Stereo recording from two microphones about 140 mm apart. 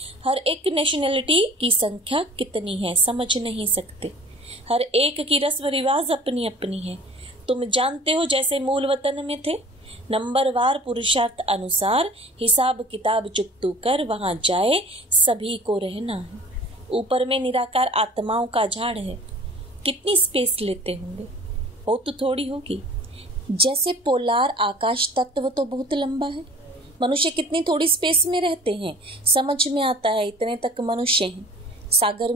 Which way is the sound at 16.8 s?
40° right (ahead or behind).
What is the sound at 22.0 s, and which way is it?
Speech, 40° right (ahead or behind).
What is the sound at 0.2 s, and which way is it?
A woman's voice, 45° right (ahead or behind).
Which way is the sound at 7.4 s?
35° right (ahead or behind).